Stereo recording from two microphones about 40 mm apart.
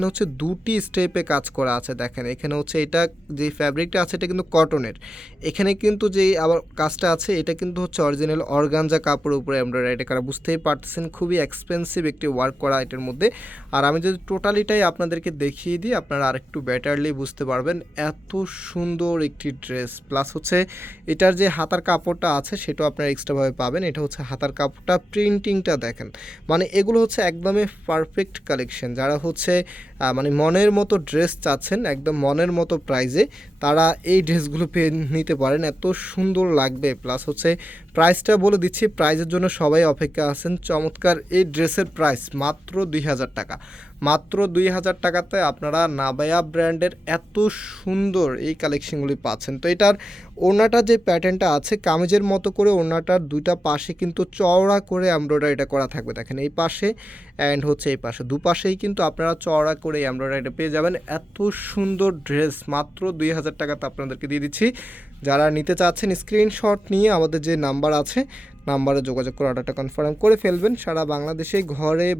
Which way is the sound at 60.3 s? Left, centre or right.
Right.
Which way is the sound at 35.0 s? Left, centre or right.
Right.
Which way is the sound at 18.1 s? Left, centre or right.
Right.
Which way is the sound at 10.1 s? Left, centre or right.
Right.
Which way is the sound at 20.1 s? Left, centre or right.
Right.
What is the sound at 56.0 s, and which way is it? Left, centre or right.
Speech, right.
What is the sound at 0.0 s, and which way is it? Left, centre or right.
Speech, right.